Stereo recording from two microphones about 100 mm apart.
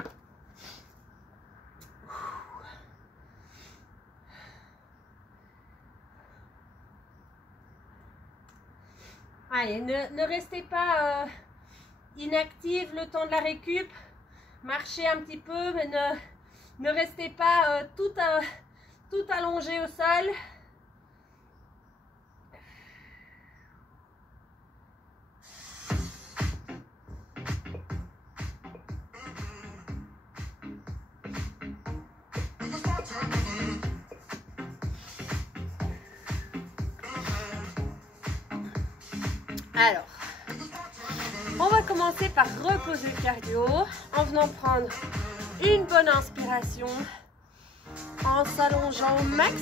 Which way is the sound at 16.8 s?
5° left (ahead or behind).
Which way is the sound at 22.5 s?
Centre (ahead or behind).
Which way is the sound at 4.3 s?
5° left (ahead or behind).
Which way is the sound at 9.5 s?
5° left (ahead or behind).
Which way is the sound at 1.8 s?
5° left (ahead or behind).